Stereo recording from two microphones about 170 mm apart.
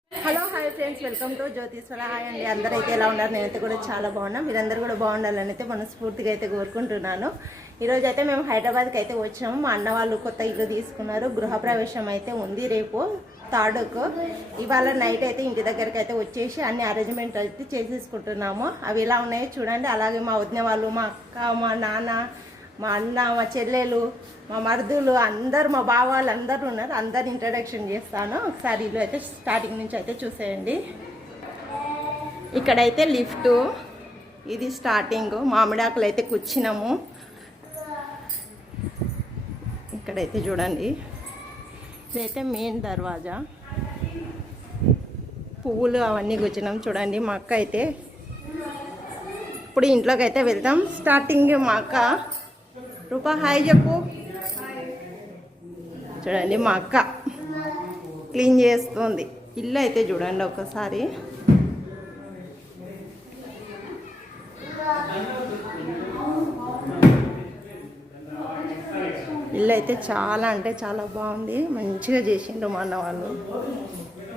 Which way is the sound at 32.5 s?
Centre (ahead or behind).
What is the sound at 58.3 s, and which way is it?
A woman's voice, centre (ahead or behind).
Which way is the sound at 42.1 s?
5° right (ahead or behind).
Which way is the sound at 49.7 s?
5° right (ahead or behind).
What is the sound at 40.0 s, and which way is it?
A woman's voice, centre (ahead or behind).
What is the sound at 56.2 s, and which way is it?
A woman's voice, 5° right (ahead or behind).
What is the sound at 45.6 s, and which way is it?
A woman's voice, 5° right (ahead or behind).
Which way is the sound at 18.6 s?
20° right (ahead or behind).